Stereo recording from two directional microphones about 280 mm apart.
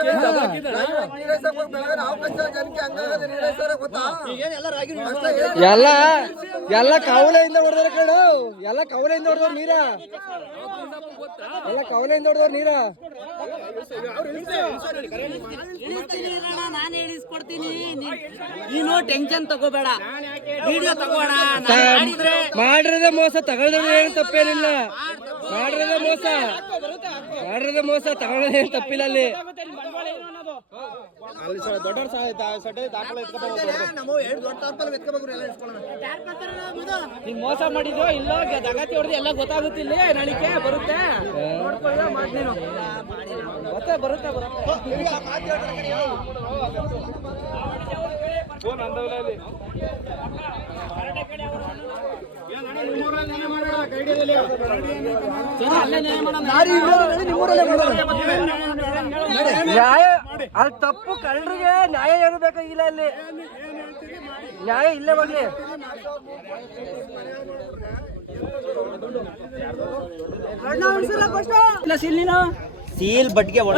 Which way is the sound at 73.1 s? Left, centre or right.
Right.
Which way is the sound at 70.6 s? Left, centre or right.
Centre.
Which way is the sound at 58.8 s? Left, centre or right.
Centre.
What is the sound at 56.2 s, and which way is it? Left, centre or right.
A man's voice, centre.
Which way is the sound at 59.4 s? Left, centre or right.
Centre.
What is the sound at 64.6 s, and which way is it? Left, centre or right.
Speech, centre.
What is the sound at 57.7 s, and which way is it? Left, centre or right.
A man's voice, centre.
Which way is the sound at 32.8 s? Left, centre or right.
Centre.